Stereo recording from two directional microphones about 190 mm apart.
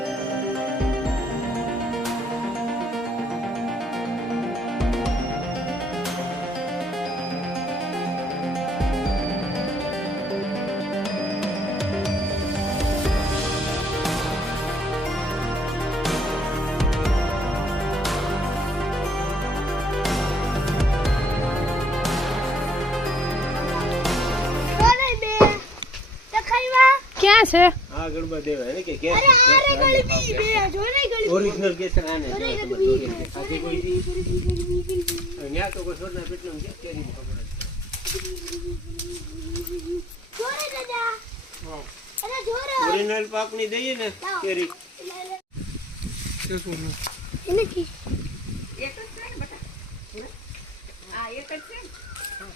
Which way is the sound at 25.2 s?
10° right (ahead or behind).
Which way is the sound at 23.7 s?
Centre (ahead or behind).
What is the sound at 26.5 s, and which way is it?
Children playing, 5° right (ahead or behind).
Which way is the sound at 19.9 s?
Centre (ahead or behind).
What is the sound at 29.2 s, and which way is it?
A child's voice, 55° right (ahead or behind).